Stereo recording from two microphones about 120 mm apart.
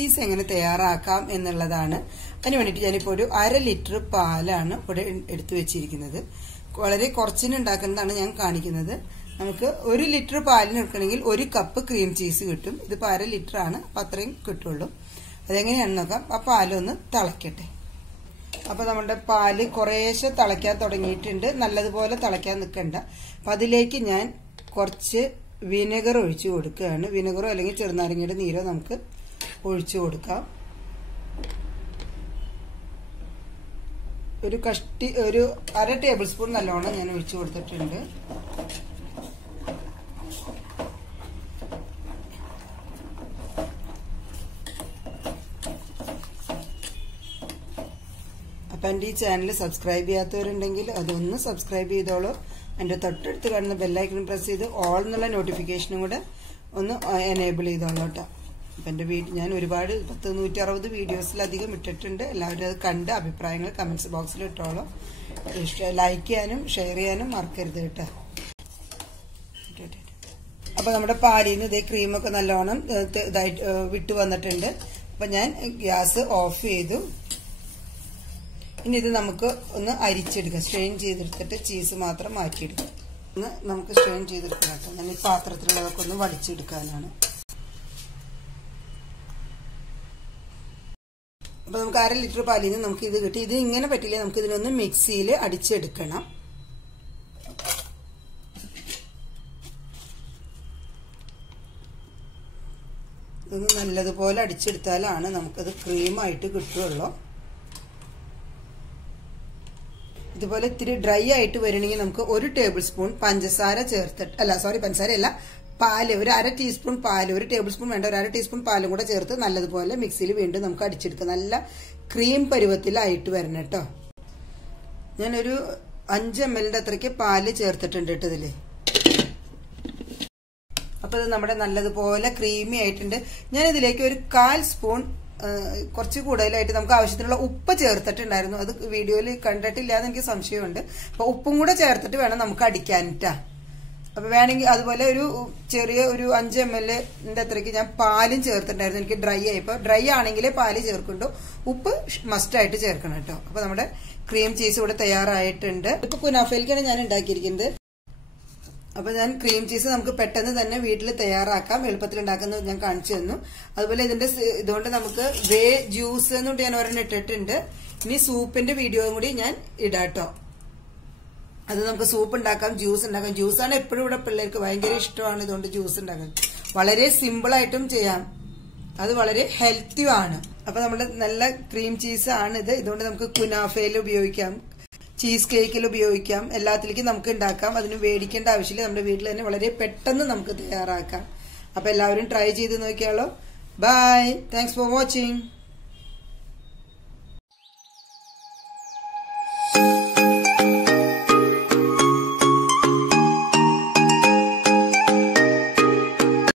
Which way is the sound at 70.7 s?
45° right (ahead or behind).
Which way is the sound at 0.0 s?
40° right (ahead or behind).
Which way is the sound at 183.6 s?
45° right (ahead or behind).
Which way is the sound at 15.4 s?
55° right (ahead or behind).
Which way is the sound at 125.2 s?
40° right (ahead or behind).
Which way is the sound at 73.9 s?
70° right (ahead or behind).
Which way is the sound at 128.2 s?
40° right (ahead or behind).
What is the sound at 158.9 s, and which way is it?
Speech, 45° right (ahead or behind).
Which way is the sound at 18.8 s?
75° right (ahead or behind).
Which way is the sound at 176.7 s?
40° right (ahead or behind).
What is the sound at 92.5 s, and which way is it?
A woman's voice, 50° right (ahead or behind).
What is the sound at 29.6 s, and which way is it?
Speech, 90° right.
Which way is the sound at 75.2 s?
90° right.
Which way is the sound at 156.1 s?
50° right (ahead or behind).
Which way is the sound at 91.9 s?
55° right (ahead or behind).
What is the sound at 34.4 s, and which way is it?
Speech, 55° right (ahead or behind).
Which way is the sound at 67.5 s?
90° right.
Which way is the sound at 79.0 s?
90° right.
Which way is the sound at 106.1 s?
50° right (ahead or behind).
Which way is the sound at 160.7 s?
45° right (ahead or behind).